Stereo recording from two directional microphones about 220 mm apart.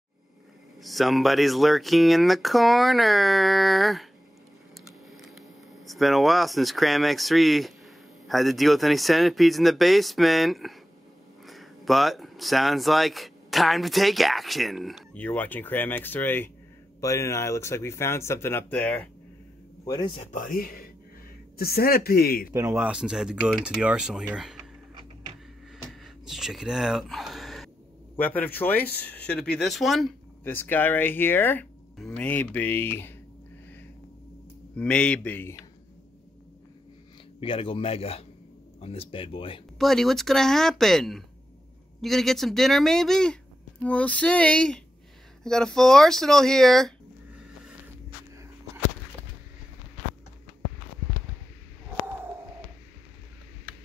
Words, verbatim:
Somebody's lurking in the corner. It's been a while since Cram X three had to deal with any centipedes in the basement. But sounds like time to take action. You're watching Cram X three. Buddy and I, looks like we found something up there. What is it, buddy? It's a centipede. It's been a while since I had to go into the arsenal here. Let's check it out. Weapon of choice? Should it be this one? This guy right here? Maybe. Maybe. We gotta go mega on this bad boy. Buddy, what's gonna happen? You gonna get some dinner maybe? We'll see. I got a full arsenal here.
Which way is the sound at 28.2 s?
10° left (ahead or behind).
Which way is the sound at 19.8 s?
20° left (ahead or behind).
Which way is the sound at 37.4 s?
25° left (ahead or behind).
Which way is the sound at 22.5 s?
10° right (ahead or behind).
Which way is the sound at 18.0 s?
10° left (ahead or behind).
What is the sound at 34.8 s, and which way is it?
Speech, 5° left (ahead or behind).